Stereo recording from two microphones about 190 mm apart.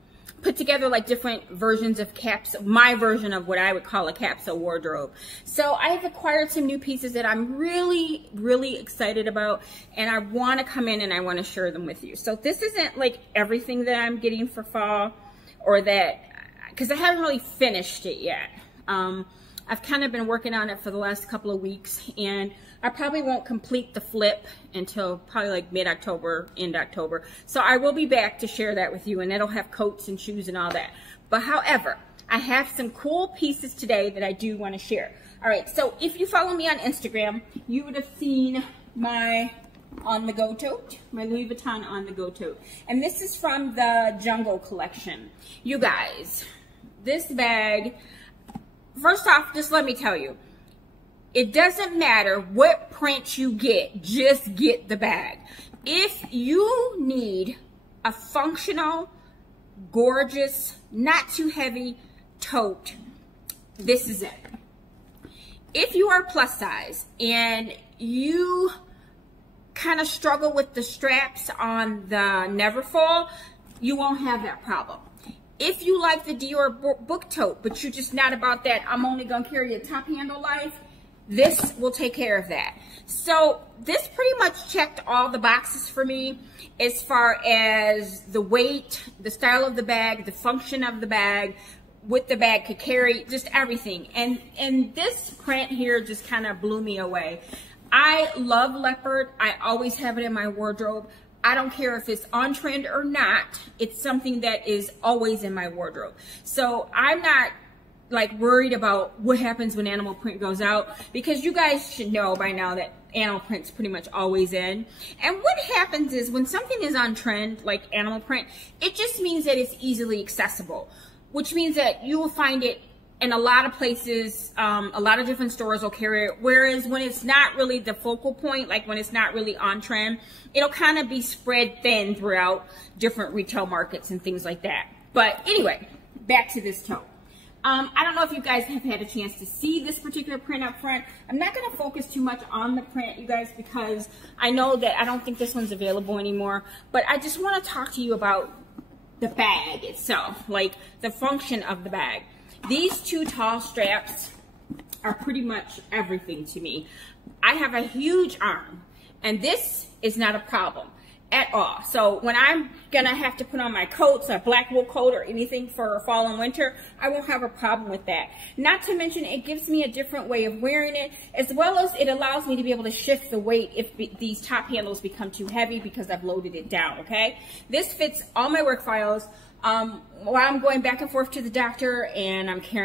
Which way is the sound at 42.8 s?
15° right (ahead or behind).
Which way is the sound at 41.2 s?
5° right (ahead or behind).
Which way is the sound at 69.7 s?
Centre (ahead or behind).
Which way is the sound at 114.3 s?
Centre (ahead or behind).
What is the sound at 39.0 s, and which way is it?
A woman's voice, 15° right (ahead or behind).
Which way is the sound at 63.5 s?
Centre (ahead or behind).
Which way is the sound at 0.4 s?
Centre (ahead or behind).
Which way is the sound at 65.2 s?
Centre (ahead or behind).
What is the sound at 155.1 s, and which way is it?
A woman's voice, 5° right (ahead or behind).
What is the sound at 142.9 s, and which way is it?
A woman's voice, 10° left (ahead or behind).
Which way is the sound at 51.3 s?
Centre (ahead or behind).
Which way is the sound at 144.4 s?
5° right (ahead or behind).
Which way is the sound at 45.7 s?
5° right (ahead or behind).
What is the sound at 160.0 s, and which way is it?
A woman's voice, 5° right (ahead or behind).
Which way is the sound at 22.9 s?
Centre (ahead or behind).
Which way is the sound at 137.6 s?
5° right (ahead or behind).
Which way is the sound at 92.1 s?
Centre (ahead or behind).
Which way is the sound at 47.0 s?
Centre (ahead or behind).